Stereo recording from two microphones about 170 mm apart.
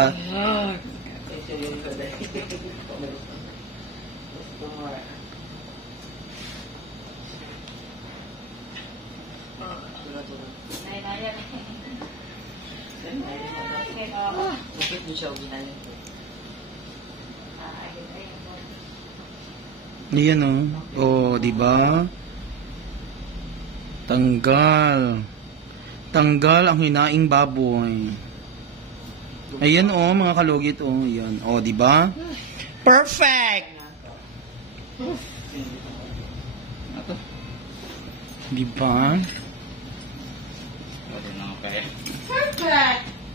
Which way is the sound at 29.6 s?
90° right.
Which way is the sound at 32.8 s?
50° right (ahead or behind).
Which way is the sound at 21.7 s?
85° right.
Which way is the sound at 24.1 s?
70° right (ahead or behind).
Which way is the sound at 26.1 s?
85° right.